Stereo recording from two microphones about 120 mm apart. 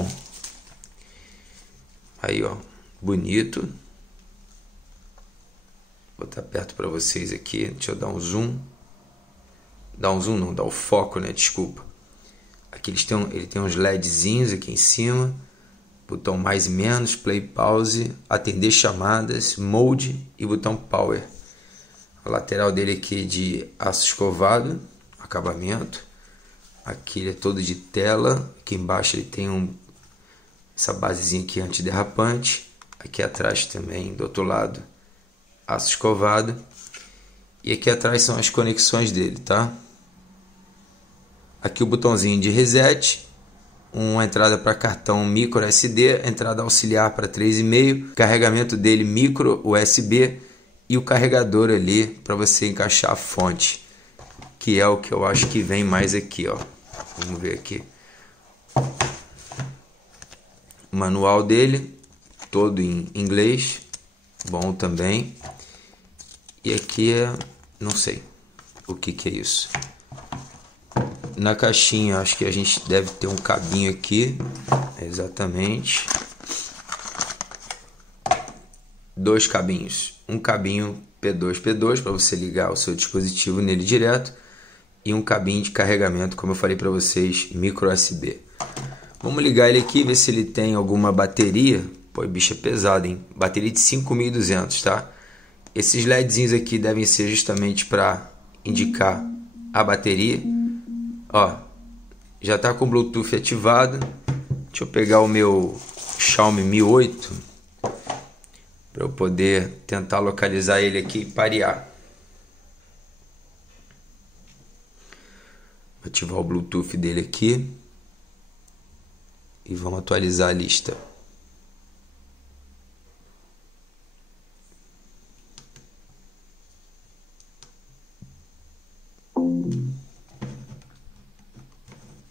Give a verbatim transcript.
Aí, ó, bonito. Vou botar perto para vocês aqui. Deixa eu dar um zoom. Dar um zoom não, dar o foco, né? Desculpa. Aqui eles têm, ele tem uns LEDzinhos aqui em cima. Botão mais e menos, play, pause, atender chamadas, mode e botão power. A lateral dele aqui de aço escovado, acabamento. Aqui ele é todo de tela. Aqui embaixo ele tem um, essa basezinha aqui antiderrapante. Aqui atrás também, do outro lado, aço escovado. E aqui atrás são as conexões dele, tá? Aqui o botãozinho de reset. Uma entrada para cartão micro S D. Entrada auxiliar para três e meio. Carregamento dele micro U S B. E o carregador ali para você encaixar a fonte. Que é o que eu acho que vem mais aqui, ó. Vamos ver aqui. O manual dele. Todo em inglês. Bom também. E aqui é, não sei o que que é isso. Na caixinha, acho que a gente deve ter um cabinho aqui. Exatamente. Dois cabinhos. Um cabinho P dois P dois para você ligar o seu dispositivo nele direto. E um cabinho de carregamento, como eu falei para vocês, micro U S B. Vamos ligar ele aqui, ver se ele tem alguma bateria. Pô, bicho é pesado, hein? Bateria de cinco mil e duzentos, tá? Esses LEDzinhos aqui devem ser justamente para indicar a bateria. Ó, já tá com o Bluetooth ativado. Deixa eu pegar o meu Xiaomi Mi oito para eu poder tentar localizar ele aqui e parear. Vou ativar o Bluetooth dele aqui e vamos atualizar a lista.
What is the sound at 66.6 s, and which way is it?
Speech, 20° left (ahead or behind).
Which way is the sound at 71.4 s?
45° left (ahead or behind).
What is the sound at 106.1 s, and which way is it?
Speech, 10° left (ahead or behind).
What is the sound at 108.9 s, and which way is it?
Speech, 10° right (ahead or behind).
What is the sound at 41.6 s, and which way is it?
Speech, 30° left (ahead or behind).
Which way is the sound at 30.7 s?
15° left (ahead or behind).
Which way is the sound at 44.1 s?
30° left (ahead or behind).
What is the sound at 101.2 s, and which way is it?
Tuning fork, 15° left (ahead or behind).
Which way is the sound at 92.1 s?
Centre (ahead or behind).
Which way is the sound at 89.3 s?
25° left (ahead or behind).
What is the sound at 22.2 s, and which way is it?
Speech, 20° left (ahead or behind).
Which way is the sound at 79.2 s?
10° left (ahead or behind).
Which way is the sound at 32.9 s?
5° left (ahead or behind).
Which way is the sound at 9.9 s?
10° left (ahead or behind).